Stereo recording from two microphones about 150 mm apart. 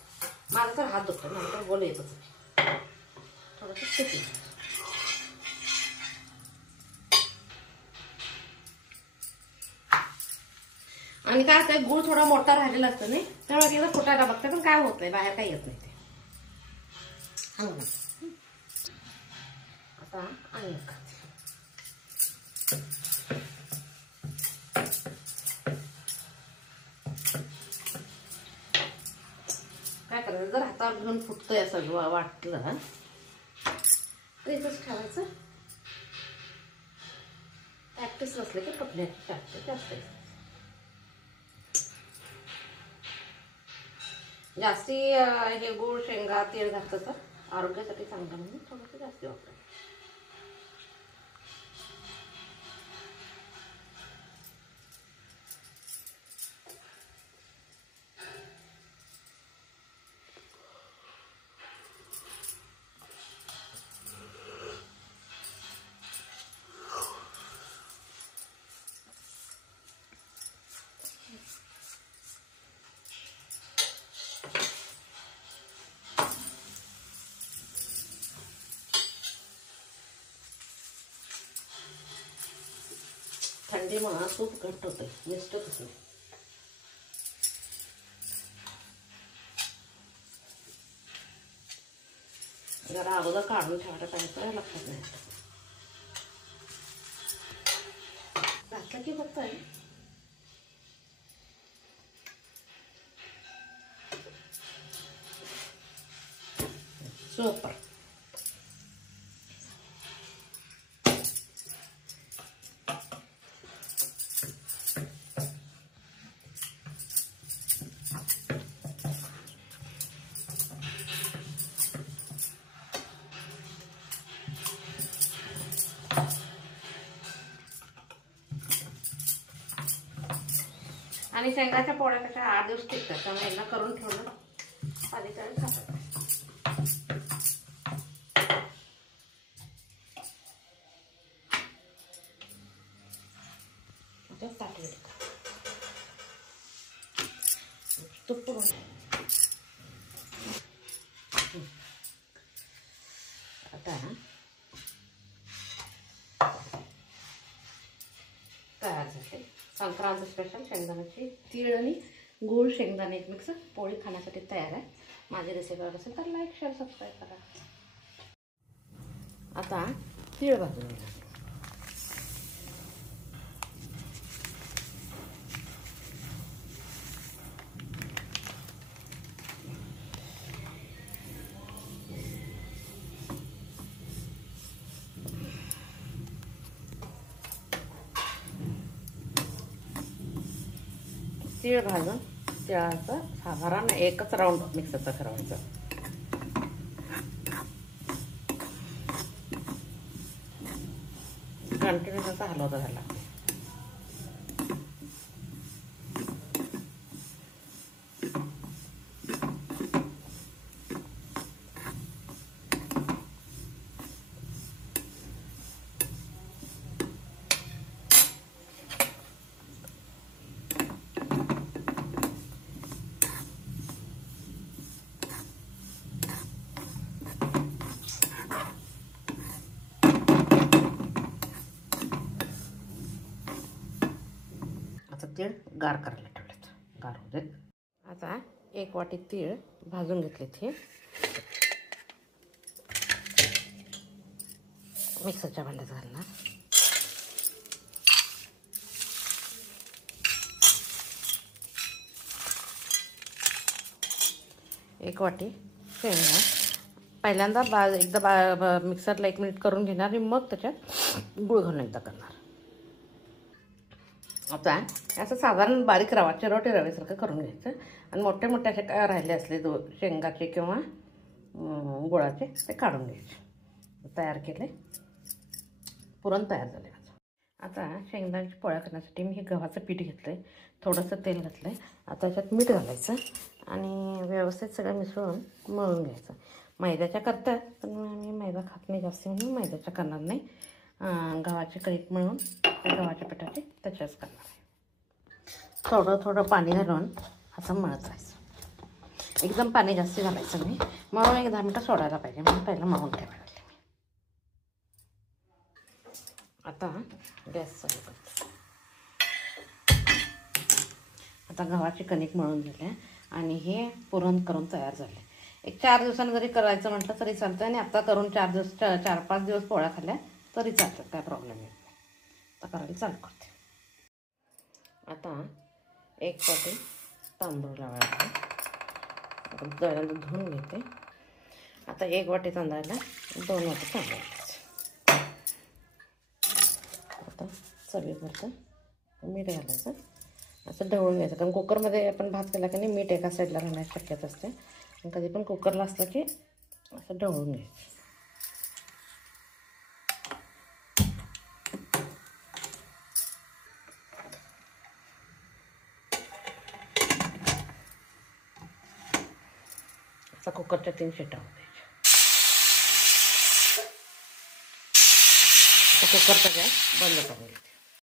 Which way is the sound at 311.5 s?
10° right (ahead or behind).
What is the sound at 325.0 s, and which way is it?
Speech, 5° right (ahead or behind).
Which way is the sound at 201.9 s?
10° right (ahead or behind).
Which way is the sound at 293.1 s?
10° right (ahead or behind).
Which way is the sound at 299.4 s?
15° right (ahead or behind).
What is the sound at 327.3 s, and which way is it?
Speech, centre (ahead or behind).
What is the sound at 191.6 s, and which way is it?
Speech, 15° right (ahead or behind).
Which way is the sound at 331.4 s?
Centre (ahead or behind).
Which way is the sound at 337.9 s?
10° right (ahead or behind).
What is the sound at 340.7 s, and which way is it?
A woman's voice, 20° right (ahead or behind).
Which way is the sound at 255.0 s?
10° right (ahead or behind).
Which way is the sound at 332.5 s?
5° right (ahead or behind).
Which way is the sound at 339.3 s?
10° right (ahead or behind).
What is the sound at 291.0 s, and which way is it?
Speech, 20° right (ahead or behind).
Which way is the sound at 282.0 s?
20° right (ahead or behind).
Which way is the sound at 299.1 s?
10° right (ahead or behind).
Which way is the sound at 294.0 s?
Centre (ahead or behind).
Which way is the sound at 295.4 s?
5° right (ahead or behind).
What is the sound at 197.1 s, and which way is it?
Stir, 10° left (ahead or behind).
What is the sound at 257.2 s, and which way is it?
Speech, centre (ahead or behind).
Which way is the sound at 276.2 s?
15° right (ahead or behind).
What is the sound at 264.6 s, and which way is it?
Speech, 10° right (ahead or behind).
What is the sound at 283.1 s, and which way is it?
Speech, 5° right (ahead or behind).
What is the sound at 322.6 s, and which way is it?
Speech, 15° right (ahead or behind).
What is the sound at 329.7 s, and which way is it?
Speech, 10° right (ahead or behind).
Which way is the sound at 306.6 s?
Centre (ahead or behind).